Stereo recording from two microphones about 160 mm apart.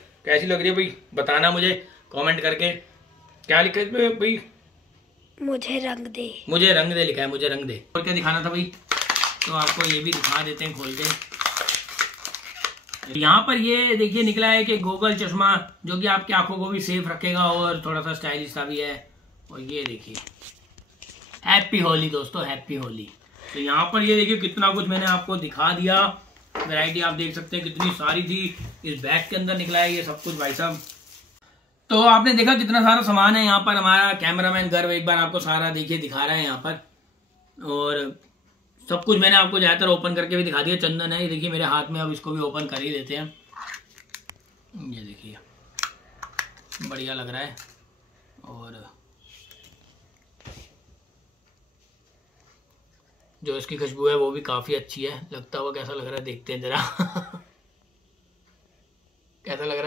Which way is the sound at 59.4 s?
15° right (ahead or behind).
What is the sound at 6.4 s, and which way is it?
A man's voice, 15° right (ahead or behind).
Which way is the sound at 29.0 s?
30° right (ahead or behind).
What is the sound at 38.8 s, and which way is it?
Speech, 20° left (ahead or behind).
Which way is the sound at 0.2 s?
15° right (ahead or behind).